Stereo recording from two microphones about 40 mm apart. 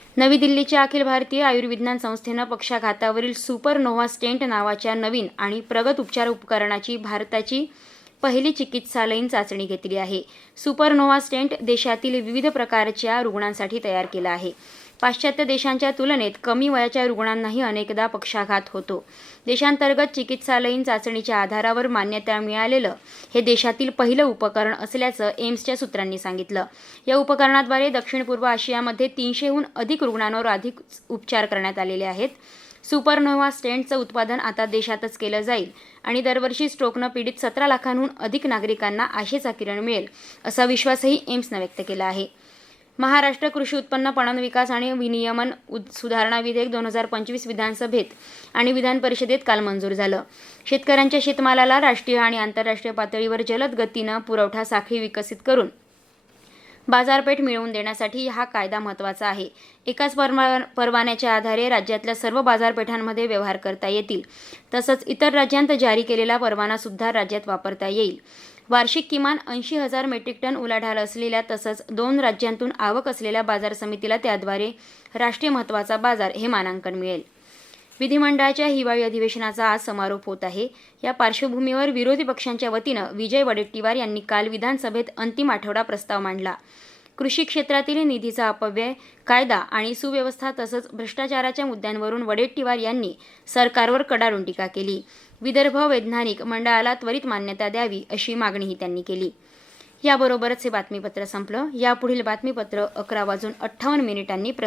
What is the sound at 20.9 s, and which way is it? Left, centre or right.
A woman's voice, left.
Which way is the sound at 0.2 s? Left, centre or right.
Left.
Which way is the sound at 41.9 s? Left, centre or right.
Centre.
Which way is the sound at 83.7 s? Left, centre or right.
Left.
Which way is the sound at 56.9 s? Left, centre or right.
Left.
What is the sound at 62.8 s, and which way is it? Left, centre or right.
A woman's voice, left.